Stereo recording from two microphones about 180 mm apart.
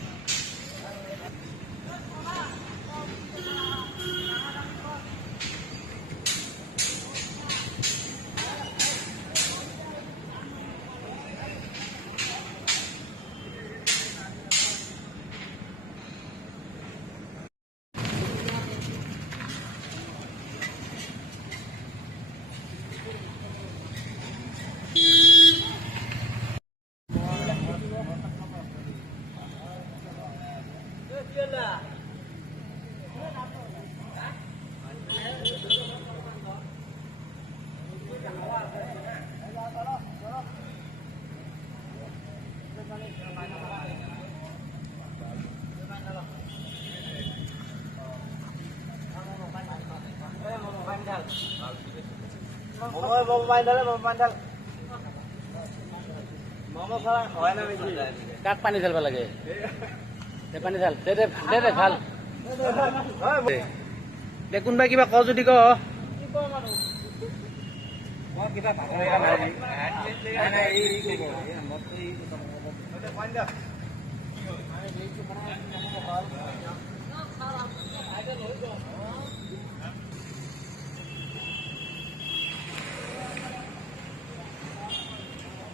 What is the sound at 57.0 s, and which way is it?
A man's voice, 10° right (ahead or behind).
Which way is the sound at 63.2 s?
Centre (ahead or behind).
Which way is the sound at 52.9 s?
15° right (ahead or behind).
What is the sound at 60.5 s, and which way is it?
Speech, centre (ahead or behind).